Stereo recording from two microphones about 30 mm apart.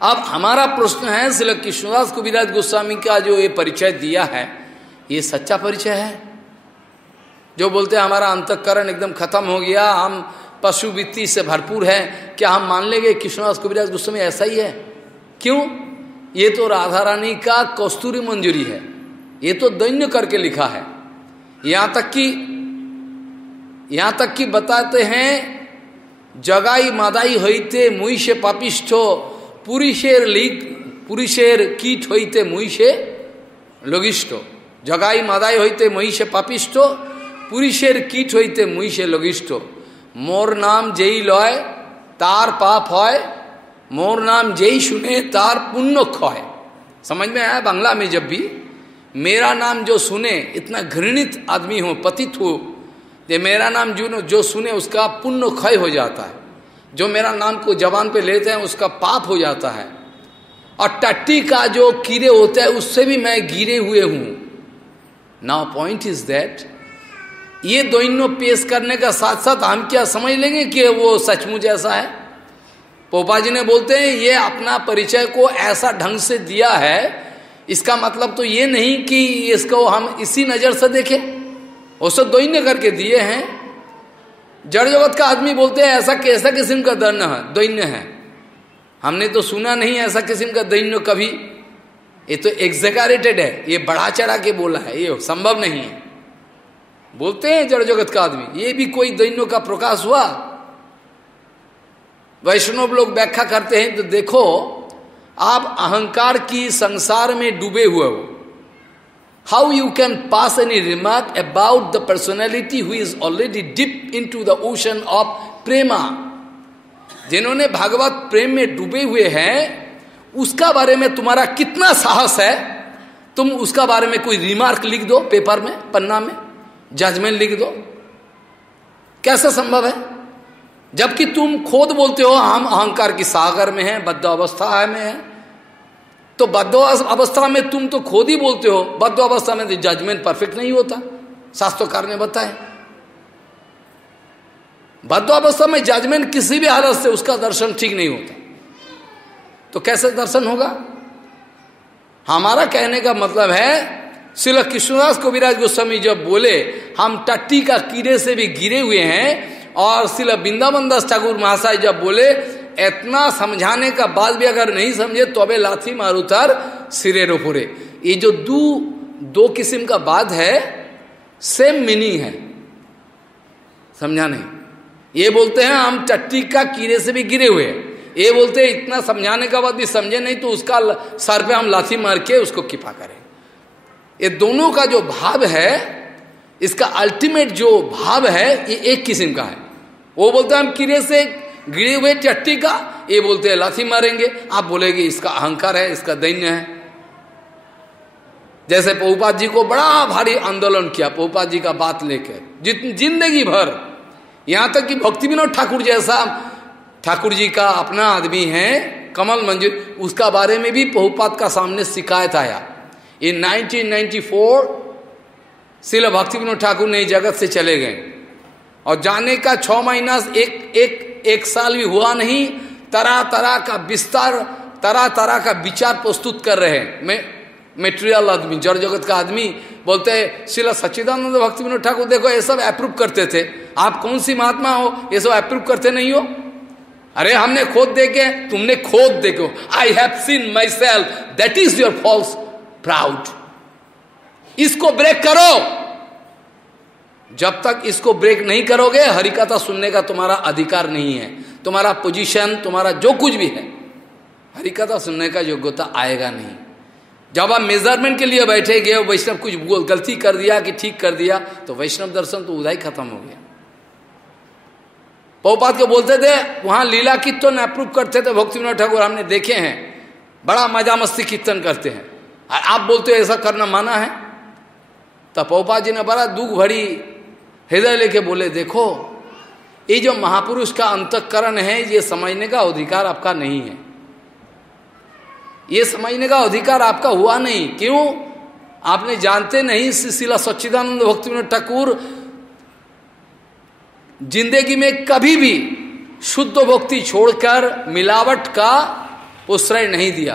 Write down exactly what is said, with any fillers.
अब हमारा प्रश्न है, श्रील कृष्णदास कविराज गोस्वामी का जो ये परिचय दिया है, ये सच्चा परिचय है? जो बोलते हैं हमारा अंतःकरण एकदम खत्म हो गया, हम पशुवृत्ति से भरपूर है, क्या हम मान लेंगे कृष्णदास कविराज गोस्वामी ऐसा ही है? क्यों? ये तो राधा रानी का कस्तूरी मंजूरी है, ये तो दैन्य करके लिखा है। यहाँ तक कि यहाँ तक कि बताते हैं, जगाई मादाई हईते मुई से पापिष्ठ, पुरुषेर लीक पुरुषेर कीट हईते मुई से लघिष्ठ। जगाई मादाई हईते मुई से पापिष्ठ, पुरुषेर कीट हईते मुई से लघिष्ठ। मोर नाम जेई लय तार पाप হয়, मोर नाम जेई सुने तार पुण्य क्षय। समझ में आया? बांग्ला में जब भी मेरा नाम जो सुने, इतना घृणित आदमी हो, पतित हो, ये मेरा नाम जो जो सुने उसका पुण्य क्षय हो जाता है। जो मेरा नाम को जबान पे लेते हैं उसका पाप हो जाता है। और टट्टी का जो कीड़े होते हैं उससे भी मैं गिरे हुए हूं। नाउ पॉइंट इज दैट, ये दोनों पेश करने का साथ साथ हम क्या समझ लेंगे कि वो सचमुच ऐसा है? पोपा जी ने बोलते हैं ये अपना परिचय को ऐसा ढंग से दिया है, इसका मतलब तो ये नहीं कि इसको हम इसी नजर से देखें, वो सब दोइन्य करके दिए हैं। जड़ जगत का आदमी बोलते हैं ऐसा कैसा किस्म का दर्न है, दैन्य है। हमने तो सुना नहीं ऐसा किस्म का दैन्य कभी। ये तो एग्जैगरेटेड है, ये बढ़ा चढ़ा के बोला है, ये संभव नहीं है। बोलते हैं जड़ जगत का आदमी, ये भी कोई दैन्यों का प्रकाश हुआ? वैष्णव लोग व्याख्या करते हैं तो देखो, आप अहंकार की संसार में डूबे हुए हो। How you can pass any remark about the personality who is already dip in to the ocean of प्रेमा? जिन्होंने भागवत प्रेम में डूबे हुए हैं, उसका बारे में तुम्हारा कितना साहस है, तुम उसका बारे में कोई रिमार्क लिख दो पेपर में, पन्ना में, जजमेंट लिख दो? कैसा संभव है? जबकि तुम खुद बोलते हो हम अहंकार की सागर में हैं, बद्ध अवस्था में हैं। तो बद्ध अवस्था में तुम तो खुद ही बोलते हो, बद्ध अवस्था में तो जजमेंट परफेक्ट नहीं होता, शास्त्रकार ने बताया। बद्ध अवस्था में जजमेंट किसी भी हालत से उसका दर्शन ठीक नहीं होता, तो कैसे दर्शन होगा? हमारा कहने का मतलब है, श्रील कृष्णदास कविराज गोस्वामी जब बोले हम टट्टी का कीड़े से भी गिरे हुए हैं, और श्रील वृंदावन दास ठाकुर महाशय जब बोले इतना समझाने का बाद भी अगर नहीं समझे तो अबे लाथी मारुतार सिरे रोपुरे। ये जो दो दो किस्म का बात है, सेम मीनिंग है, समझा नहीं। ये बोलते हैं हम टट्टी का कीड़े से भी गिरे हुए हैं, ये बोलते हैं इतना समझाने का बाद भी समझे नहीं तो उसका सर पे हम लाथी मार के उसको कृपा करें। ये दोनों का जो भाव है, इसका अल्टीमेट जो भाव है, ये एक किस्म का है। वो बोलते हैं हम कीड़े से गिरे हुए टट्टी का, ये बोलते हैं लाथी मारेंगे। आप बोलेंगे इसका अहंकार है, इसका दैन्य है। जैसे प्रभुपाद जी को बड़ा भारी आंदोलन किया प्रभुपाद जी का बात लेकर, जितनी जिंदगी भर, यहां तक कि भक्ति विनोद ठाकुर जैसा ठाकुर जी का अपना आदमी है कमल मंजूर, उसका बारे में भी प्रभुपाद का सामने शिकायत आया। In nineteen ninety four Srila भक्ति विनोद ठाकुर ने जगत से चले गए, और जाने का छह महीना एक एक एक साल भी हुआ नहीं, तरह तरह का विस्तार, तरह तरह का विचार प्रस्तुत कर रहे हैं। मैं मेटेरियल आदमी, जड़ जगत का आदमी, बोलते हैं श्रील सच्चिदानंद भक्ति विनोद ठाकुर देखो ये सब अप्रूव करते थे, आप कौन सी महात्मा हो ये सब अप्रूव करते नहीं हो? अरे हमने खोद देखे, तुमने खोद देखो, I have seen my self, that is your false proud. इसको ब्रेक करो। जब तक इसको ब्रेक नहीं करोगे, हरिकथा सुनने का तुम्हारा अधिकार नहीं है, तुम्हारा पोजीशन, तुम्हारा जो कुछ भी है, हरिकथा सुनने का योग्यता आएगा नहीं। जब आप मेजरमेंट के लिए बैठे गए, वैष्णव कुछ गलती कर दिया कि ठीक कर दिया, तो वैष्णव दर्शन तो उधाई खत्म हो गया। प्रभुपाद के बोलते थे, वहां लीला कीर्तन अप्रूव करते थे भक्ति विनोद ठाकुर, हमने देखे हैं, बड़ा मजा मस्ती कीर्तन करते हैं, और आप बोलते हो ऐसा करना माना है? तब प्रभुपाद जी ने बड़ा दुख भरी हृदय लेके बोले, देखो ये जो महापुरुष का अंतःकरण है, ये समझने का अधिकार आपका नहीं है, ये समझने का अधिकार आपका हुआ नहीं। क्यों? आपने जानते नहीं, श्रील सच्चिदानंद भक्ति विनोद ठाकुर जिंदगी में कभी भी शुद्ध भक्ति छोड़कर मिलावट का प्रश्रय नहीं दिया।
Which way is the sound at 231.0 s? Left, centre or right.
Centre.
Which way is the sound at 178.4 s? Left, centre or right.
Centre.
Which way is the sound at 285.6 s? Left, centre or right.
Centre.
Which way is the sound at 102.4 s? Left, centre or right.
Centre.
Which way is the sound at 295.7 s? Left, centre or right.
Centre.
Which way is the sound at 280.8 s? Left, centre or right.
Centre.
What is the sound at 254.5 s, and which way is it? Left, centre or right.
A man's voice, centre.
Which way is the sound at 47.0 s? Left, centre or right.
Centre.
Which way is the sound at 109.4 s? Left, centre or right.
Centre.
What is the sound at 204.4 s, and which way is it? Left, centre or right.
A man's voice, centre.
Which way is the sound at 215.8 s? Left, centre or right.
Centre.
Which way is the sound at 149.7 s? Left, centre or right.
Centre.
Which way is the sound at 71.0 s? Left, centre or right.
Centre.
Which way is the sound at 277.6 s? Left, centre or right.
Centre.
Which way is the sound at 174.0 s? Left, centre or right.
Centre.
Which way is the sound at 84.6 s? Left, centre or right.
Centre.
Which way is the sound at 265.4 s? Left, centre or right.
Centre.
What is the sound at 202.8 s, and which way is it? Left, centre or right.
A man's voice, centre.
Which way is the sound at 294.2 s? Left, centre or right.
Centre.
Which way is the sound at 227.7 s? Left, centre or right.
Centre.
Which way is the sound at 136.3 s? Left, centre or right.
Centre.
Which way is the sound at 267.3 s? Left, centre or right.
Centre.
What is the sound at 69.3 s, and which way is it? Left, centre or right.
A man's voice, centre.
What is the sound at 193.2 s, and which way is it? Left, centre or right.
A man's voice, centre.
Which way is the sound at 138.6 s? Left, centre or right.
Centre.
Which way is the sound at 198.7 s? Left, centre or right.
Centre.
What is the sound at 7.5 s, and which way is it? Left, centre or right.
A man's voice, centre.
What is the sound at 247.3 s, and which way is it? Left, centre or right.
A man's voice, centre.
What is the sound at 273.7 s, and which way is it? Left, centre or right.
A man's voice, centre.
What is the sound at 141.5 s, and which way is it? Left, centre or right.
A man's voice, centre.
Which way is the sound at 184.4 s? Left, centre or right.
Centre.